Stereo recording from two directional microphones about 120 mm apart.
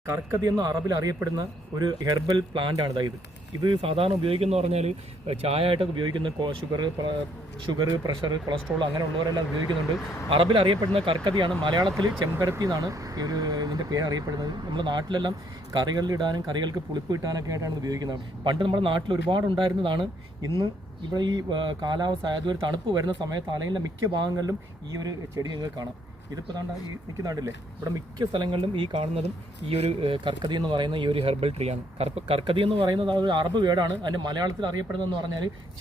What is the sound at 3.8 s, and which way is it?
Speech, 50° right (ahead or behind).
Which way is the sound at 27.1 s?
30° right (ahead or behind).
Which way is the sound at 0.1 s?
30° right (ahead or behind).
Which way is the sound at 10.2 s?
50° right (ahead or behind).